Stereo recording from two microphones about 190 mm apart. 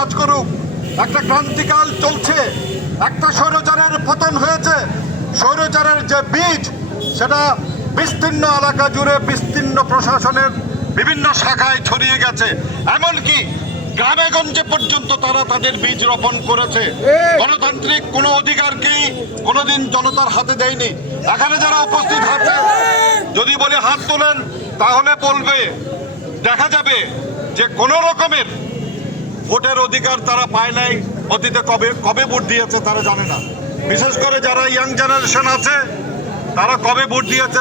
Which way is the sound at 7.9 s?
20° right (ahead or behind).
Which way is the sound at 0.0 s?
25° right (ahead or behind).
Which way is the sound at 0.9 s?
25° right (ahead or behind).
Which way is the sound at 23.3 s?
20° right (ahead or behind).